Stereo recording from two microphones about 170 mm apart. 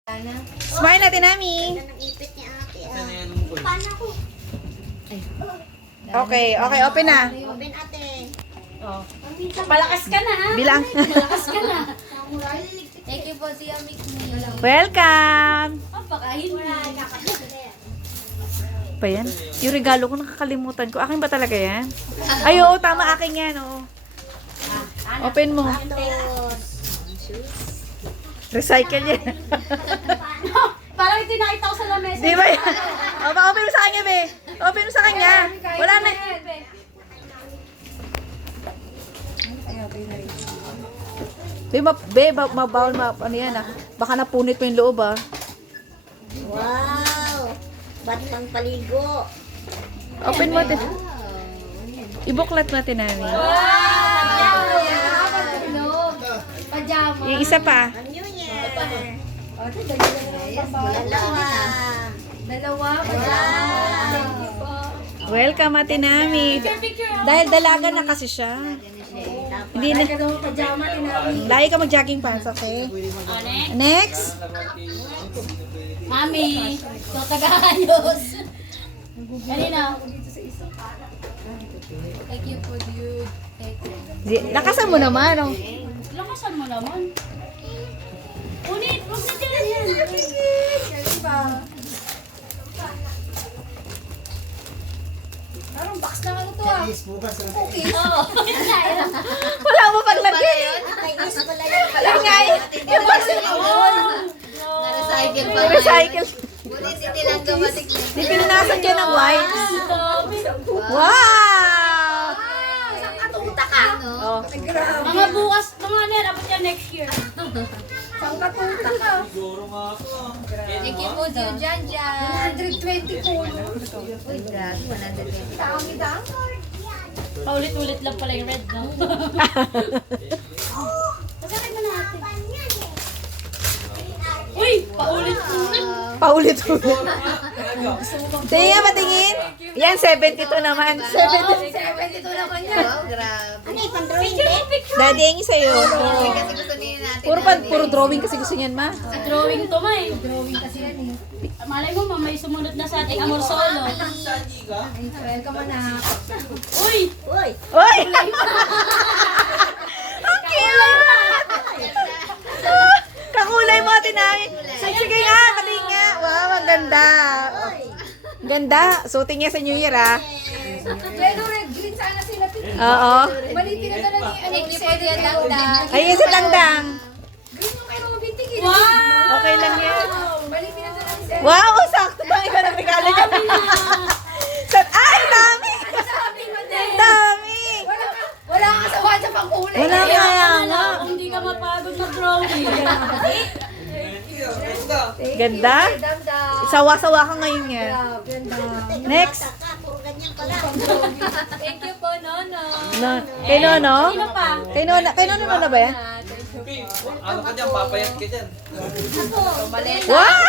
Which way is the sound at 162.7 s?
10° right (ahead or behind).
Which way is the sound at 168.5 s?
20° right (ahead or behind).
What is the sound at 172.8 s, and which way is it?
A woman's voice, 5° right (ahead or behind).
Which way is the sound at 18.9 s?
10° right (ahead or behind).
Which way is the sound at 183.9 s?
20° right (ahead or behind).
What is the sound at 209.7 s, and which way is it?
A woman's voice, 15° right (ahead or behind).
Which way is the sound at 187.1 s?
20° right (ahead or behind).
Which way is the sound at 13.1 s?
20° right (ahead or behind).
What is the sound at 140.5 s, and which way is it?
Speech, 10° right (ahead or behind).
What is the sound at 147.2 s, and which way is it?
A woman's voice, 10° right (ahead or behind).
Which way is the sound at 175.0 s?
20° right (ahead or behind).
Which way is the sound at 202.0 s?
30° right (ahead or behind).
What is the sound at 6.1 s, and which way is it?
Speech, 30° right (ahead or behind).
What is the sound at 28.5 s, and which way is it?
Speech, 15° right (ahead or behind).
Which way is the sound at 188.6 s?
65° left (ahead or behind).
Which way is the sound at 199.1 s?
15° right (ahead or behind).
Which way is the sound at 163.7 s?
10° right (ahead or behind).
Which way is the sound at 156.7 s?
15° right (ahead or behind).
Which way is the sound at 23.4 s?
10° right (ahead or behind).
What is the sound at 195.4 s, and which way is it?
A woman's voice, 10° right (ahead or behind).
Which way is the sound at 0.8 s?
30° right (ahead or behind).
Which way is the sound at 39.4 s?
20° left (ahead or behind).